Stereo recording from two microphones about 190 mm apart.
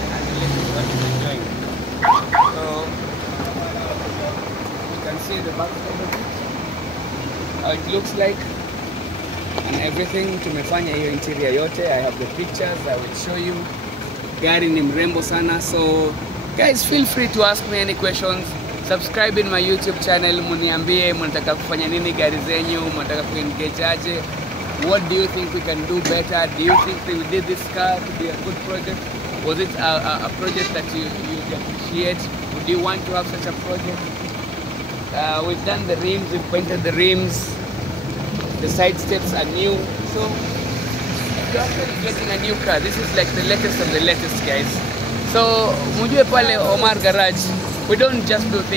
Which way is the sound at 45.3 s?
Centre (ahead or behind).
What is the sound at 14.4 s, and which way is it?
Speech, 55° right (ahead or behind).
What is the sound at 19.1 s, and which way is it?
Speech, 5° left (ahead or behind).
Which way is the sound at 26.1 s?
15° left (ahead or behind).